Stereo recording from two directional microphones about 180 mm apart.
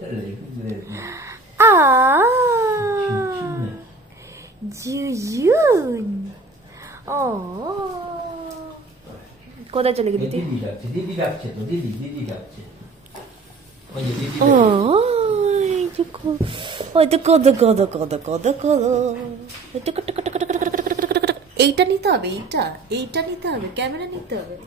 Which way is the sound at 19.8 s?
35° right (ahead or behind).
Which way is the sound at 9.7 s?
35° right (ahead or behind).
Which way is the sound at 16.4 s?
25° right (ahead or behind).